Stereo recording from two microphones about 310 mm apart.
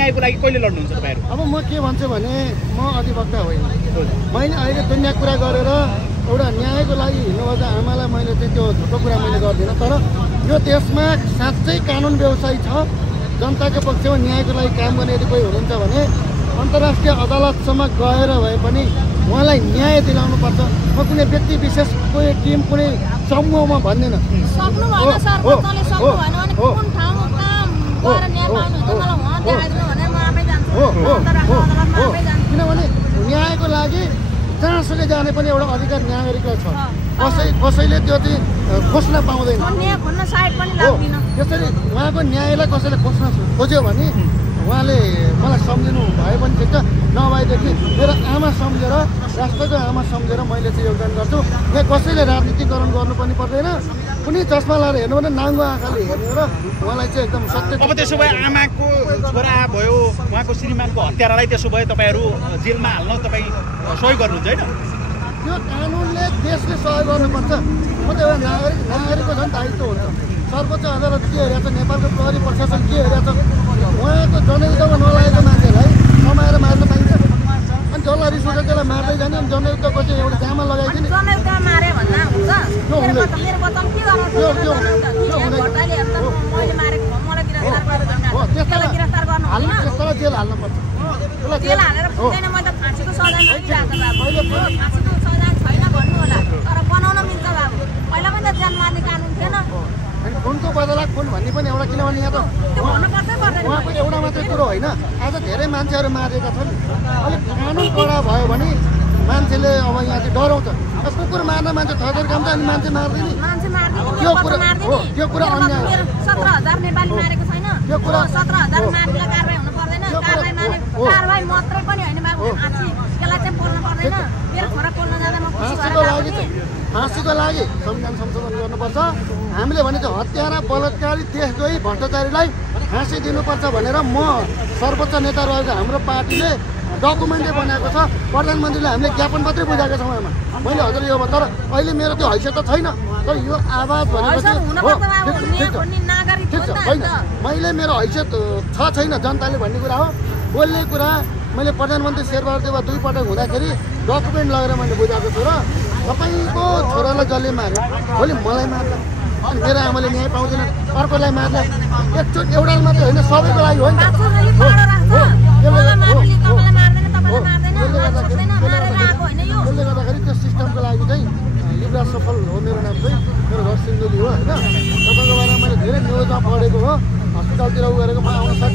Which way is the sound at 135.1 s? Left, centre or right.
Centre.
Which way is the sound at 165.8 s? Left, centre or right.
Centre.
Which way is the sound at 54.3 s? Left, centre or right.
Centre.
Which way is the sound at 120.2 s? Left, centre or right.
Centre.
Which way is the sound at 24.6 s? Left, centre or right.
Centre.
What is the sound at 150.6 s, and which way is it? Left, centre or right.
Speech, centre.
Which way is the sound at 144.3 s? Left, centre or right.
Centre.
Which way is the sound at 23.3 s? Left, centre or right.
Centre.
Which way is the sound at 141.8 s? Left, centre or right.
Centre.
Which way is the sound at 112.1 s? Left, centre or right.
Centre.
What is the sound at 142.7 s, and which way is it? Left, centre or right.
Speech, centre.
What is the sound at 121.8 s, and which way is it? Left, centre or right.
Speech, centre.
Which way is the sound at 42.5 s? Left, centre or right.
Centre.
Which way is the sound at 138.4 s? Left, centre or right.
Centre.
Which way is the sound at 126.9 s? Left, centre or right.
Centre.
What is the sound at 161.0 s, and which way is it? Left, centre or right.
A man's voice, centre.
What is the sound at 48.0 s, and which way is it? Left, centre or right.
Speech, centre.